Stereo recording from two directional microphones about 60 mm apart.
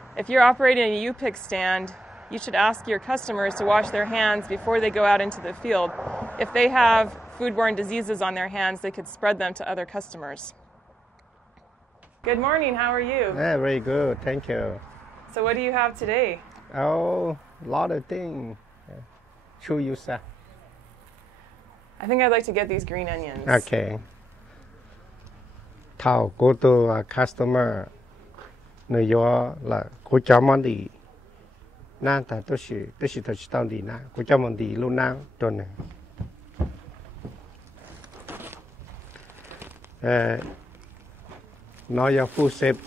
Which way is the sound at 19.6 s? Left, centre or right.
Centre.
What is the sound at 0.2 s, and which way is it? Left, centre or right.
Speech, centre.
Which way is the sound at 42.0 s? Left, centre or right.
Centre.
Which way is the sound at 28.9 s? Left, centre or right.
Centre.